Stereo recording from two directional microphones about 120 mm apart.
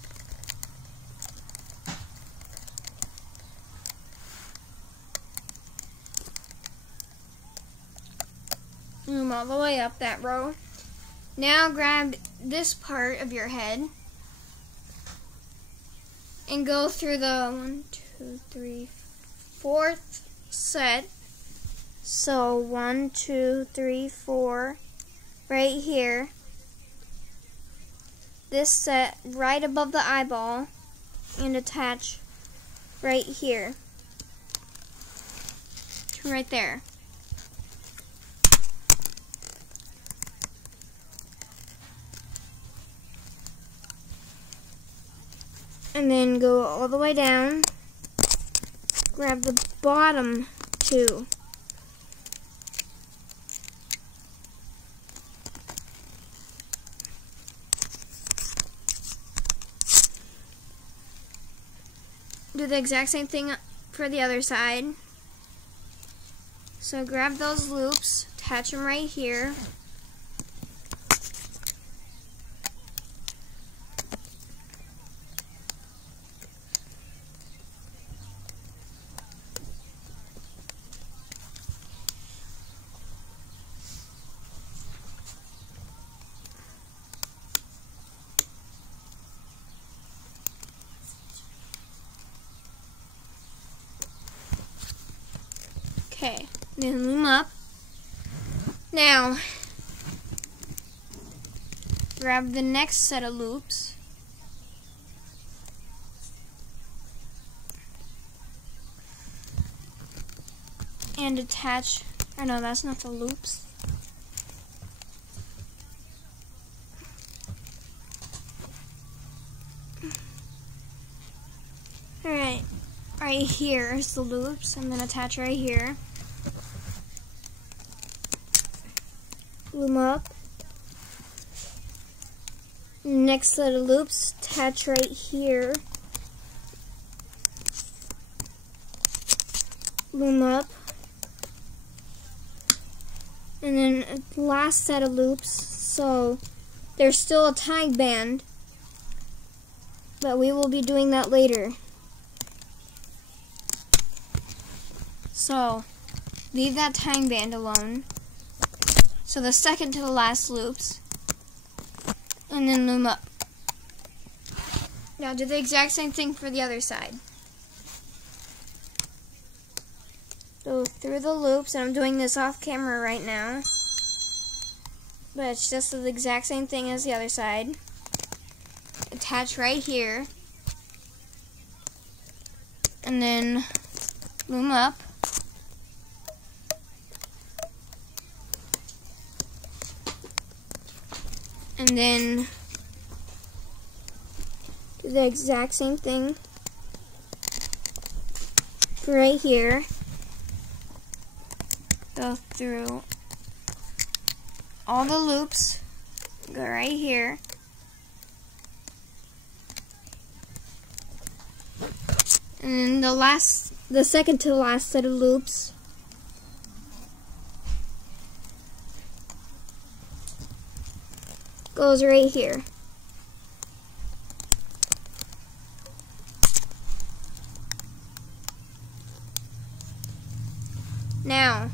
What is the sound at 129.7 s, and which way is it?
Speech, 20° left (ahead or behind).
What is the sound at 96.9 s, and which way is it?
A woman's voice, 15° left (ahead or behind).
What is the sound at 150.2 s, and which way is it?
Speech, 20° left (ahead or behind).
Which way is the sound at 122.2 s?
15° left (ahead or behind).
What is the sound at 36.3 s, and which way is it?
A woman's voice, 5° left (ahead or behind).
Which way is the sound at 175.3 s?
Centre (ahead or behind).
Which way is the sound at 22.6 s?
5° right (ahead or behind).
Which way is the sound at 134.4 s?
25° left (ahead or behind).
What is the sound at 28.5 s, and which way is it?
A woman's voice, 5° left (ahead or behind).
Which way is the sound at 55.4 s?
30° left (ahead or behind).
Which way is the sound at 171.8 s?
20° right (ahead or behind).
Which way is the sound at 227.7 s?
25° left (ahead or behind).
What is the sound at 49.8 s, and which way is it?
Speech, 10° left (ahead or behind).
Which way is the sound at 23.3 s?
10° right (ahead or behind).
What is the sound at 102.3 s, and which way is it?
A woman's voice, 10° left (ahead or behind).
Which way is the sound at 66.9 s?
Centre (ahead or behind).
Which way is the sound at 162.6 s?
10° left (ahead or behind).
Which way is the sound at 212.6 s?
15° left (ahead or behind).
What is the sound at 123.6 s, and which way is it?
A woman's voice, 15° left (ahead or behind).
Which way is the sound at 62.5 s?
Centre (ahead or behind).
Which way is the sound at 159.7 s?
10° left (ahead or behind).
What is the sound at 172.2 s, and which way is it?
A woman's voice, 5° left (ahead or behind).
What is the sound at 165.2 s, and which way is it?
A woman's voice, centre (ahead or behind).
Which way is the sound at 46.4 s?
20° left (ahead or behind).